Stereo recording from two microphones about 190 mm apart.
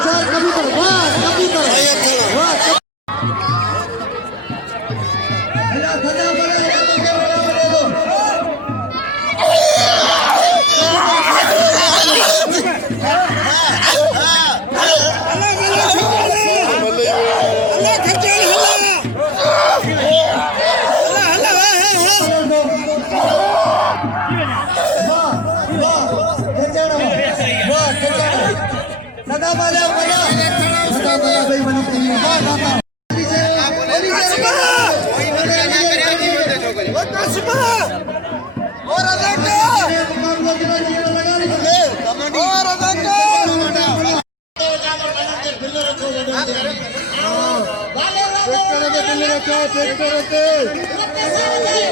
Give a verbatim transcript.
Take care of it.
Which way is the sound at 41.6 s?
70° left (ahead or behind).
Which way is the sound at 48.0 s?
60° left (ahead or behind).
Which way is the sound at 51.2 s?
60° left (ahead or behind).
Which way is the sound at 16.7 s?
45° left (ahead or behind).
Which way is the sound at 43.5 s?
60° left (ahead or behind).